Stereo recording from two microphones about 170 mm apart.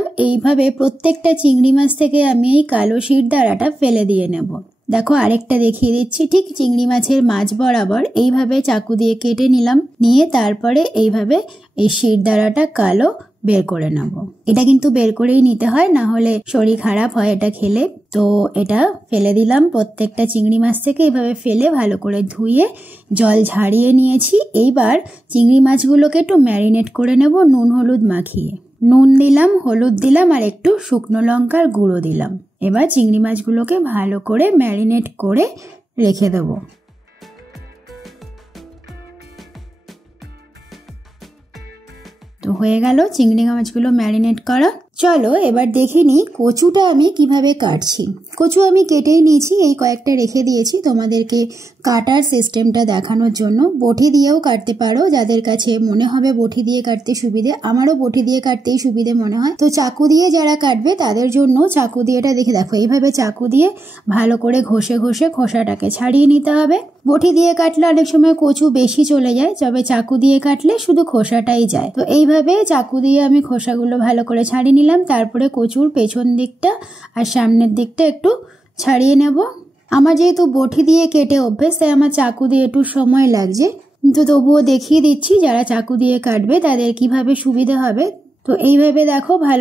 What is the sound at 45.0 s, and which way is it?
A woman's voice, 5° right (ahead or behind).